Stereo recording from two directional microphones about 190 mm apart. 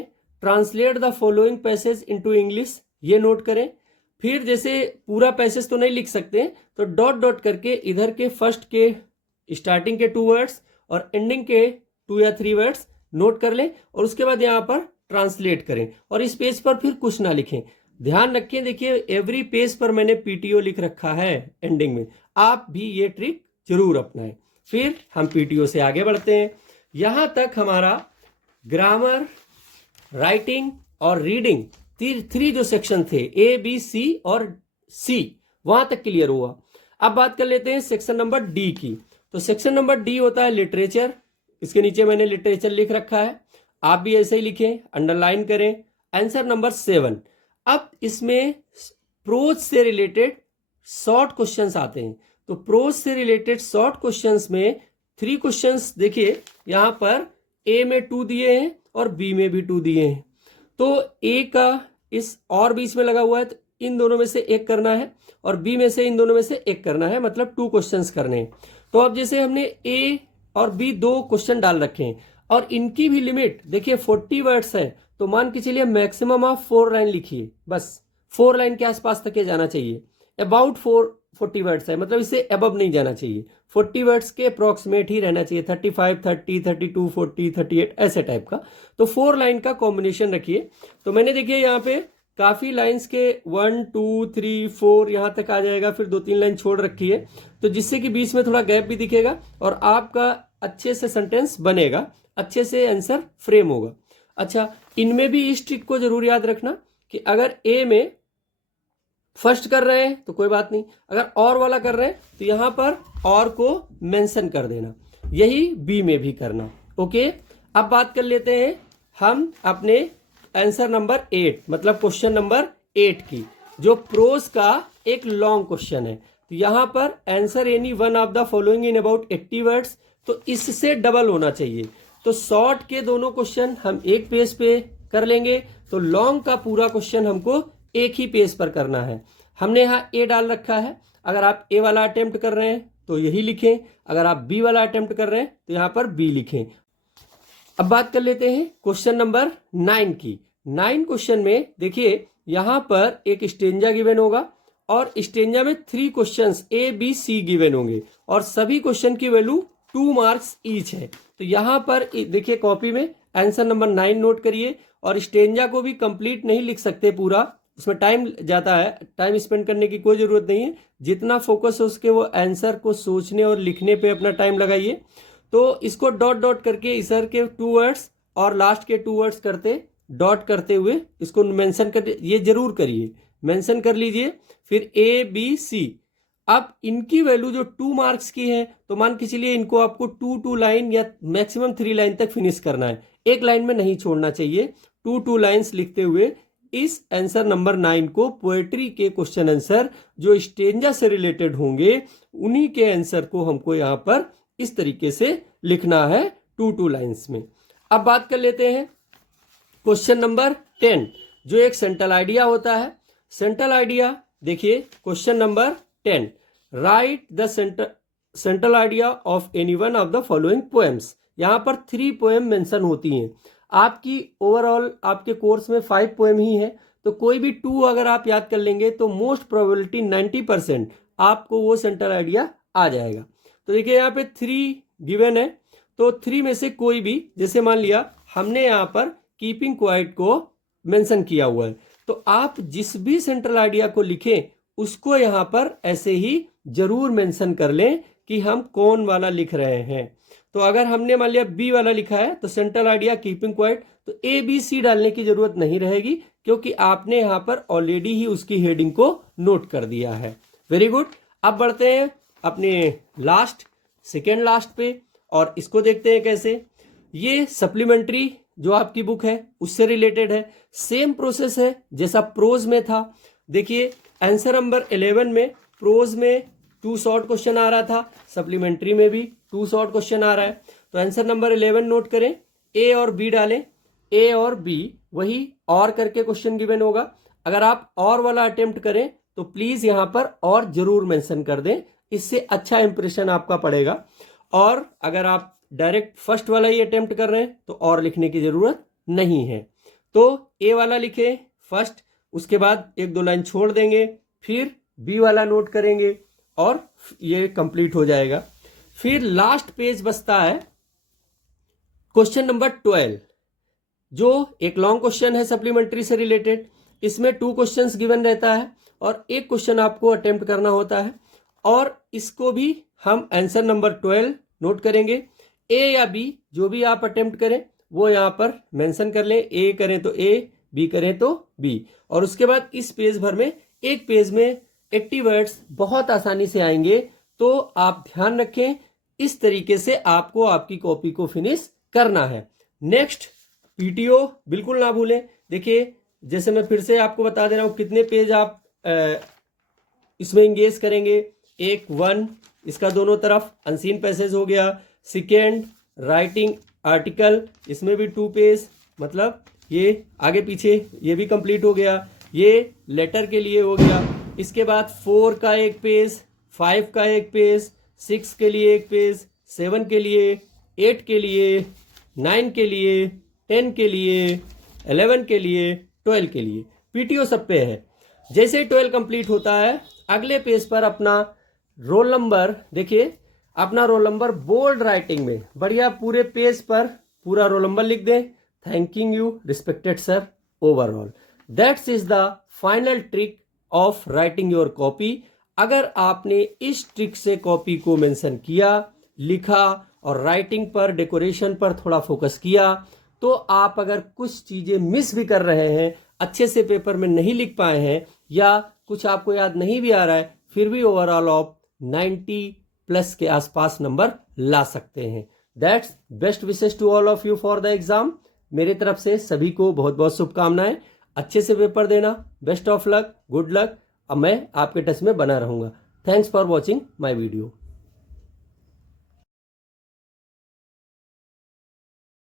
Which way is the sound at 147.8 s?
25° left (ahead or behind).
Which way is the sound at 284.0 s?
25° left (ahead or behind).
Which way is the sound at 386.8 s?
20° left (ahead or behind).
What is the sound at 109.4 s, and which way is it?
Speech, 25° left (ahead or behind).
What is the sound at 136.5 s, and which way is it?
Speech, 30° left (ahead or behind).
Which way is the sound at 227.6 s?
30° left (ahead or behind).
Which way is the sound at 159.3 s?
30° left (ahead or behind).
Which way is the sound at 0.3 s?
30° left (ahead or behind).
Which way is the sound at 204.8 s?
30° left (ahead or behind).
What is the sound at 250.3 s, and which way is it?
Speech, 40° left (ahead or behind).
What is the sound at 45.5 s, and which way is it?
Speech, 35° left (ahead or behind).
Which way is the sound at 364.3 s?
35° left (ahead or behind).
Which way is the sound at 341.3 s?
25° left (ahead or behind).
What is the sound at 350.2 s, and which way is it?
Speech, 30° left (ahead or behind).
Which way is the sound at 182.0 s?
30° left (ahead or behind).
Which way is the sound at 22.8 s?
35° left (ahead or behind).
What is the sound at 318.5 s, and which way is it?
Speech, 30° left (ahead or behind).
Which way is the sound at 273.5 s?
40° left (ahead or behind).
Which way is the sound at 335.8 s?
20° left (ahead or behind).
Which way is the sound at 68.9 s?
35° left (ahead or behind).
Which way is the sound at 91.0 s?
30° left (ahead or behind).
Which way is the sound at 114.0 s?
35° left (ahead or behind).